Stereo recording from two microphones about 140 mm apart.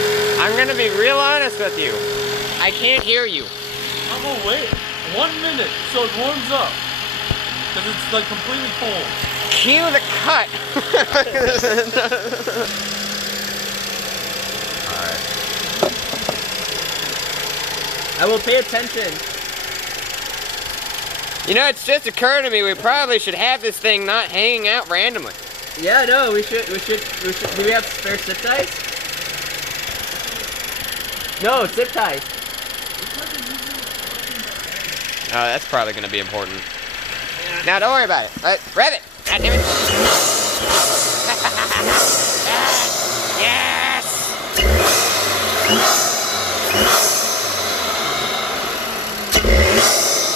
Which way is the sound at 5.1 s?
30° right (ahead or behind).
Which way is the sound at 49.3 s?
30° right (ahead or behind).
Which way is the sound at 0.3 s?
10° right (ahead or behind).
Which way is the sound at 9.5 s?
40° right (ahead or behind).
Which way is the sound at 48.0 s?
Centre (ahead or behind).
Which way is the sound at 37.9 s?
25° right (ahead or behind).